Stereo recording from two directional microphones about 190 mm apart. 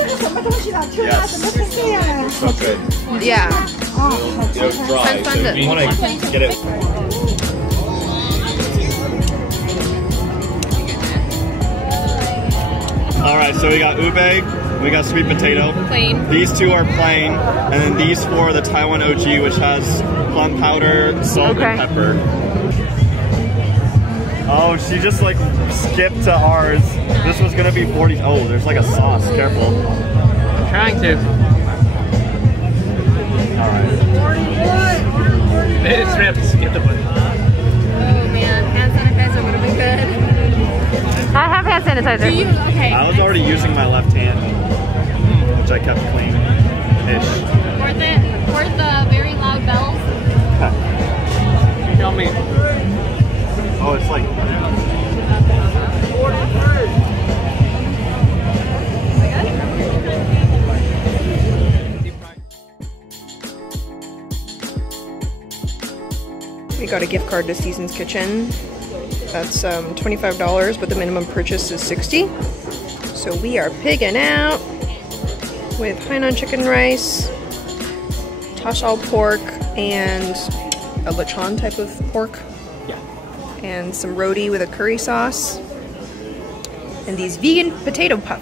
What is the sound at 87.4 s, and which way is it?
Speech, centre (ahead or behind).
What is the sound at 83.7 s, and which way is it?
Speech, centre (ahead or behind).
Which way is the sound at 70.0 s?
Centre (ahead or behind).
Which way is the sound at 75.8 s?
Centre (ahead or behind).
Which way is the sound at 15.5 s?
50° right (ahead or behind).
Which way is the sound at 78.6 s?
Centre (ahead or behind).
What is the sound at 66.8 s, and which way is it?
Speech, centre (ahead or behind).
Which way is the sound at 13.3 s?
45° right (ahead or behind).